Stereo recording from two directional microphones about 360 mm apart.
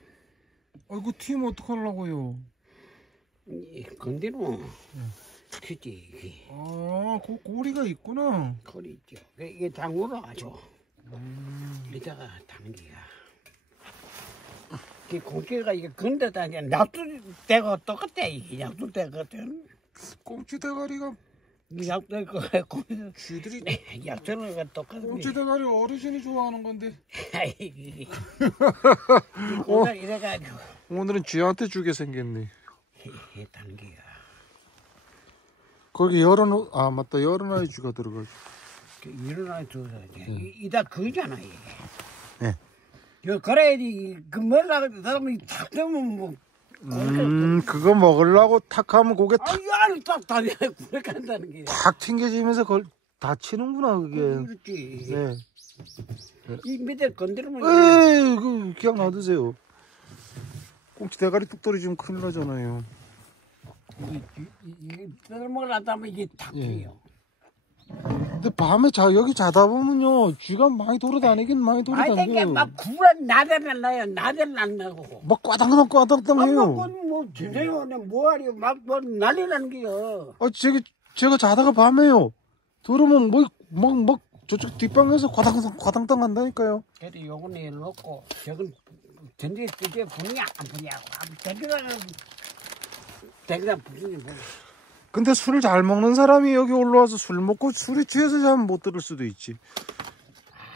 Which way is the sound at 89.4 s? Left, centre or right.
Centre.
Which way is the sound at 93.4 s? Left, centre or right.
Centre.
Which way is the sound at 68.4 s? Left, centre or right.
Centre.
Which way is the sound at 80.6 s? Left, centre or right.
Centre.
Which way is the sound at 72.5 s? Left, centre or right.
Centre.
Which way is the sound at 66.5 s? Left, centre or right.
Centre.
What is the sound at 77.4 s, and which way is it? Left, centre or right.
Speech, right.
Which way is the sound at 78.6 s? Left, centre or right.
Centre.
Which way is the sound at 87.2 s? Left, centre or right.
Centre.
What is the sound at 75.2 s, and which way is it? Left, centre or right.
Speech, centre.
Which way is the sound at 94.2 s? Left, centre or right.
Centre.